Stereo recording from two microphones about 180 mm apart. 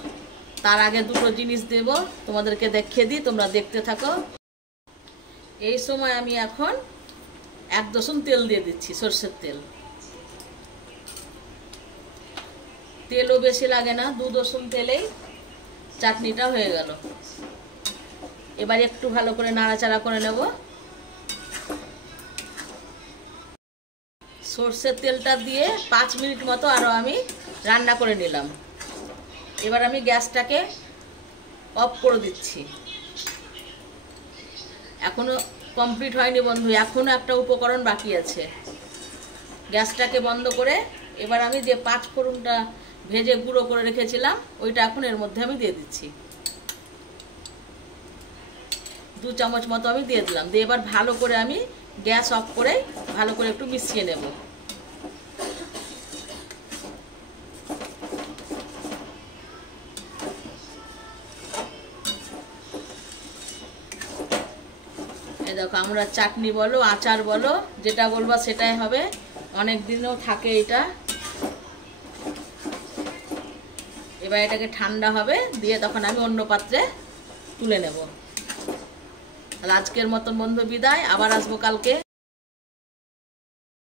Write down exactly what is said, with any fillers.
তার আগে দুটো জিনিস দেব, তোমাদেরকে দেখিয়ে দিই, তোমরা দেখতে থাকো। এই সময় আমি এখন এক দশম তেল দিয়ে দিচ্ছি, সরষের তেল। তেলও বেশি লাগে না, দু দশম তেলেই চাটনিটা হয়ে গেল। এবার একটু ভালো করে নাড়াচাড়া করে নেব। সরষের তেলটা দিয়ে পাঁচ মিনিট মতো আরও আমি রান্না করে নিলাম। এবার আমি গ্যাসটাকে অফ করে দিচ্ছি। এখনো কমপ্লিট হয়নি বন্ধু, এখনো একটা উপকরণ বাকি আছে। গ্যাসটাকে বন্ধ করে এবার আমি যে পাঁচ ফোড়নটা ভেজে গুঁড়ো করে রেখেছিলাম ওইটা এখন এর মধ্যে আমি দিয়ে দিচ্ছি। দু চামচ মতো আমি দিয়ে দিলাম। দিয়ে এবার ভালো করে আমি গ্যাস অফ করে ভালো করে একটু মিশিয়ে নেব। এই দেখো, আমরা চাটনি বলো আচার বলো যেটা বলবো সেটাই হবে, অনেক দিনও থাকে এটা। এবার এটাকে ঠান্ডা হবে, দিয়ে তখন আমি অন্য পাত্রে তুলে নেব। তাহলে আজকের মতন বন্ধু বিদায়, আবার আসবো কালকে।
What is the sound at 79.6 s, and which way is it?
A woman's voice, 70° right (ahead or behind).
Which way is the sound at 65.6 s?
65° right (ahead or behind).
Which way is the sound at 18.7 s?
55° right (ahead or behind).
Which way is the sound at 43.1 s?
65° right (ahead or behind).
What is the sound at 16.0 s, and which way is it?
A woman's voice, 65° right (ahead or behind).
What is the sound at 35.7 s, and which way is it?
A woman's voice, 70° right (ahead or behind).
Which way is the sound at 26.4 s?
70° right (ahead or behind).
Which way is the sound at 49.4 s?
70° right (ahead or behind).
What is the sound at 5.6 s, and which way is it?
A woman's voice, 65° right (ahead or behind).